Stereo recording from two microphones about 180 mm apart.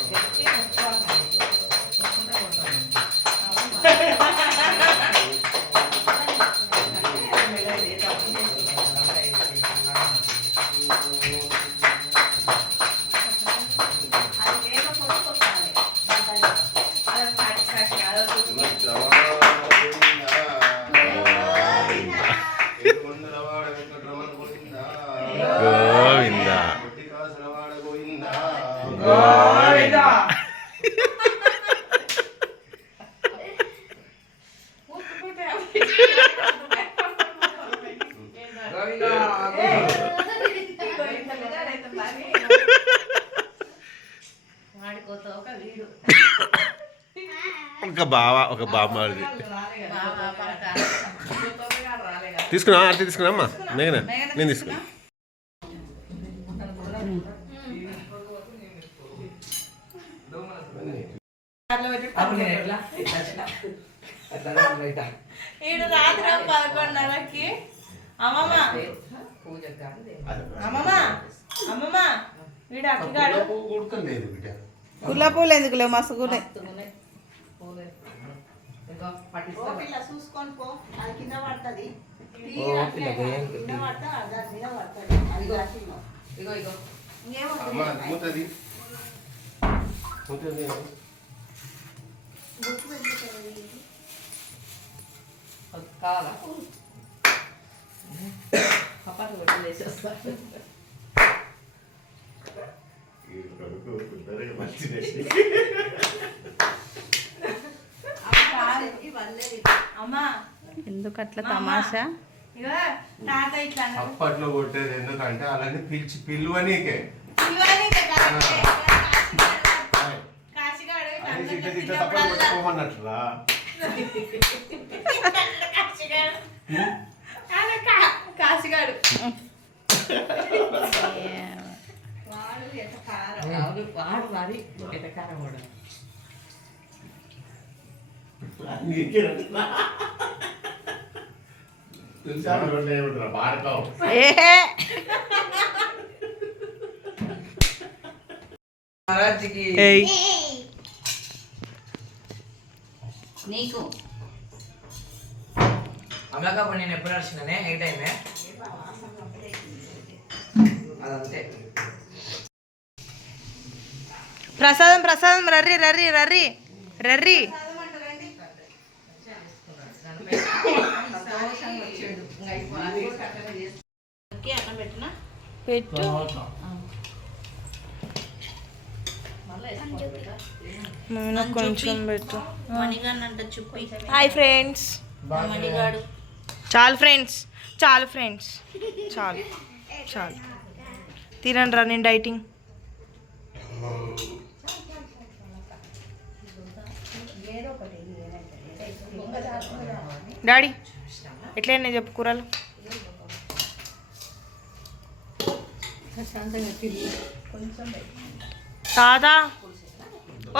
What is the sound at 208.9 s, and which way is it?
A woman's voice, 5° left (ahead or behind).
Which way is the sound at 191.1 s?
Centre (ahead or behind).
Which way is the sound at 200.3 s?
5° right (ahead or behind).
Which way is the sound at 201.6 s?
Centre (ahead or behind).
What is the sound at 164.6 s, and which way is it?
A woman's voice, 25° right (ahead or behind).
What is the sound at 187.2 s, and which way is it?
A woman's voice, 5° left (ahead or behind).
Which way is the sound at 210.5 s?
Centre (ahead or behind).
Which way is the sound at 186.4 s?
Centre (ahead or behind).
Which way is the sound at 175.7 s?
15° left (ahead or behind).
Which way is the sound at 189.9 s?
55° left (ahead or behind).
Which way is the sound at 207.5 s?
10° right (ahead or behind).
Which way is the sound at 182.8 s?
90° right.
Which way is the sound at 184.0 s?
10° left (ahead or behind).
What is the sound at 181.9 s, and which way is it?
A woman's voice, 10° left (ahead or behind).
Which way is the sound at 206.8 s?
40° right (ahead or behind).